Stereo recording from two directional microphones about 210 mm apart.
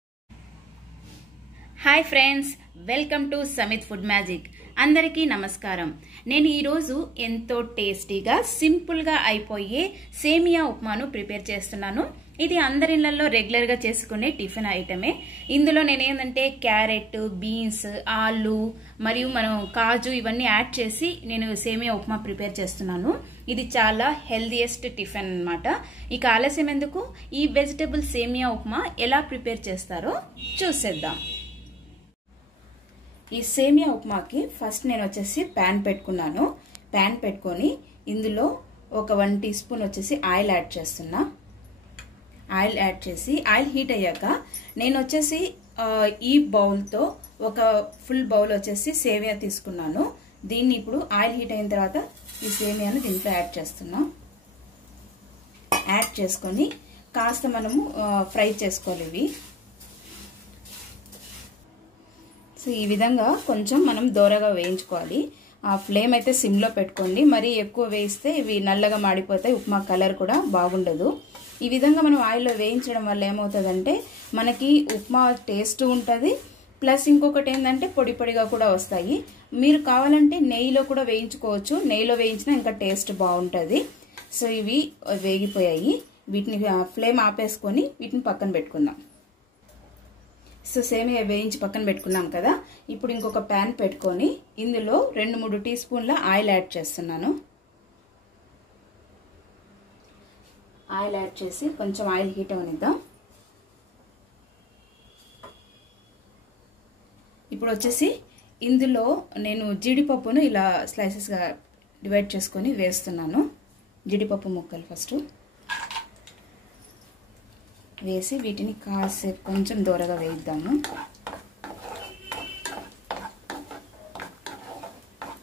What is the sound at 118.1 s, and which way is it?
Speech, 45° left (ahead or behind).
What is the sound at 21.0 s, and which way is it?
A woman's voice, 10° right (ahead or behind).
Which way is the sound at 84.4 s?
45° left (ahead or behind).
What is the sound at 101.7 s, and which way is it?
A woman's voice, 30° left (ahead or behind).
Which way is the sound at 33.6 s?
45° left (ahead or behind).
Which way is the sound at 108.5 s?
50° left (ahead or behind).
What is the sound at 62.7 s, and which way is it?
Speech, 40° left (ahead or behind).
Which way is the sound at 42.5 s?
55° left (ahead or behind).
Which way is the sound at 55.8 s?
45° left (ahead or behind).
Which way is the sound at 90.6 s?
50° left (ahead or behind).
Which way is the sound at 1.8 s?
5° right (ahead or behind).